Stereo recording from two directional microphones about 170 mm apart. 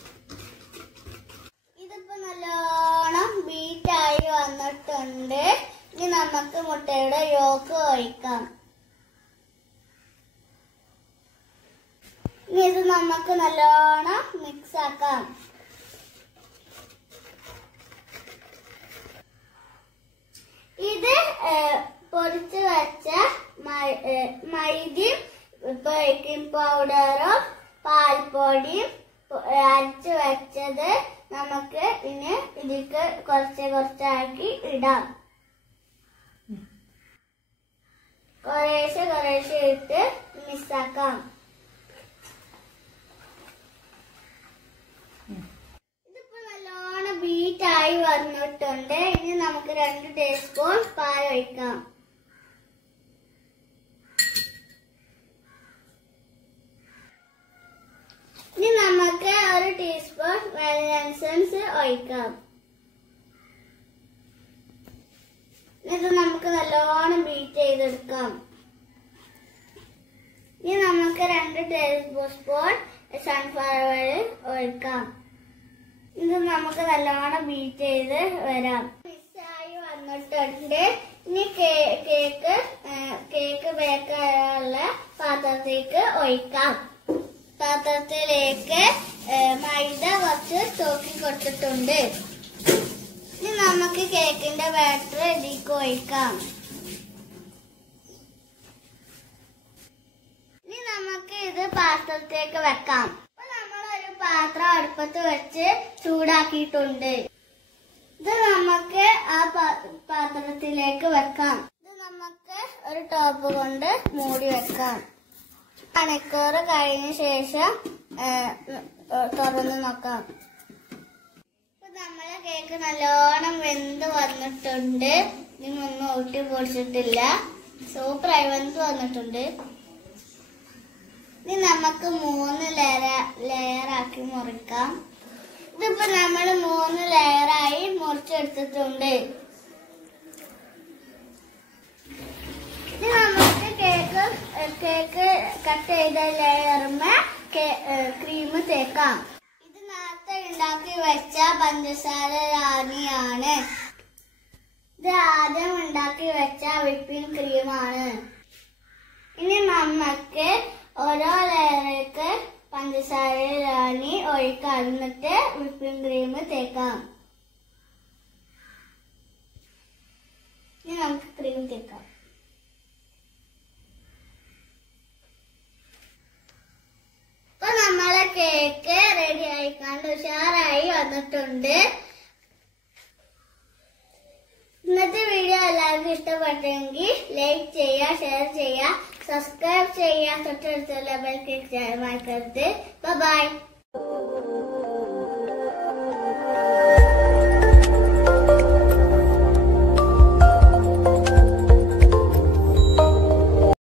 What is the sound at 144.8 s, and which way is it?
Child singing, 15° right (ahead or behind).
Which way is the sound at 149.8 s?
Centre (ahead or behind).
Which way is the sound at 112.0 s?
15° left (ahead or behind).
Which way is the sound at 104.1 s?
5° right (ahead or behind).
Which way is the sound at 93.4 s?
Centre (ahead or behind).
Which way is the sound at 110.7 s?
25° right (ahead or behind).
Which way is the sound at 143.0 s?
10° right (ahead or behind).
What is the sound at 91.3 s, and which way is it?
Speech, centre (ahead or behind).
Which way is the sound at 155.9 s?
15° right (ahead or behind).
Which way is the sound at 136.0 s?
Centre (ahead or behind).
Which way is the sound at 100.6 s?
Centre (ahead or behind).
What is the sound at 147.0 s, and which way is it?
A child's voice, 15° right (ahead or behind).